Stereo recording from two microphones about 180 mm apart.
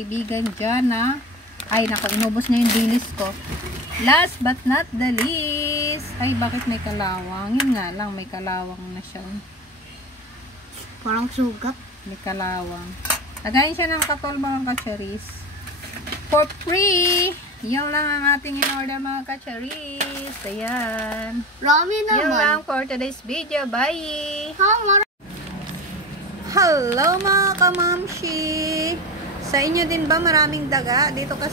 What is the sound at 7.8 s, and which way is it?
Speech, 20° left (ahead or behind).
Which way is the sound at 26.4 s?
20° right (ahead or behind).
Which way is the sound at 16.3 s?
15° left (ahead or behind).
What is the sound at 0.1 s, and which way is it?
Speech, 15° left (ahead or behind).